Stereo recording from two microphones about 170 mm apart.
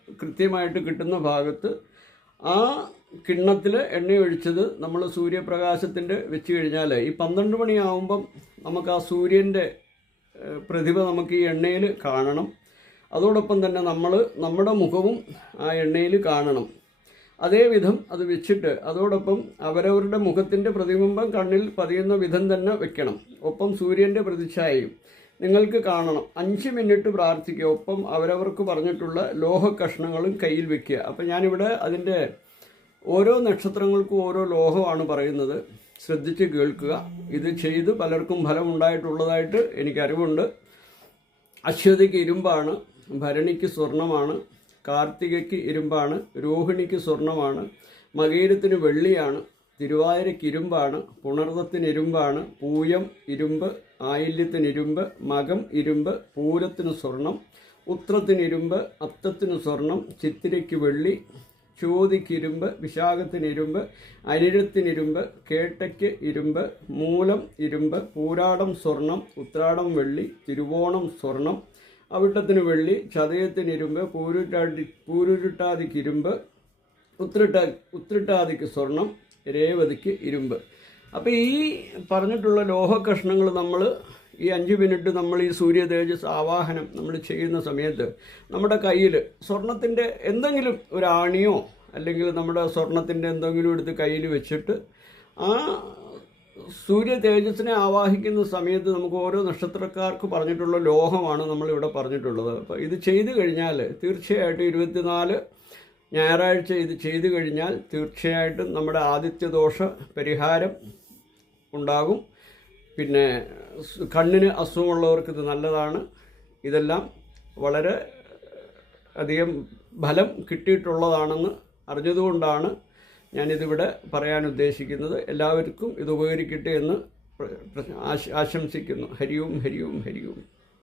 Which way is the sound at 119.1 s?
15° left (ahead or behind).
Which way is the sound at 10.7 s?
20° left (ahead or behind).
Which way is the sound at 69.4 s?
40° left (ahead or behind).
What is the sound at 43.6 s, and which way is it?
Speech, 20° left (ahead or behind).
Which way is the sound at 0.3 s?
15° left (ahead or behind).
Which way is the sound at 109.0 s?
20° left (ahead or behind).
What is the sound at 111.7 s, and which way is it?
Speech, 15° left (ahead or behind).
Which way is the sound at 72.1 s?
25° left (ahead or behind).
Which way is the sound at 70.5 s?
25° left (ahead or behind).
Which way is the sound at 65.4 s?
20° left (ahead or behind).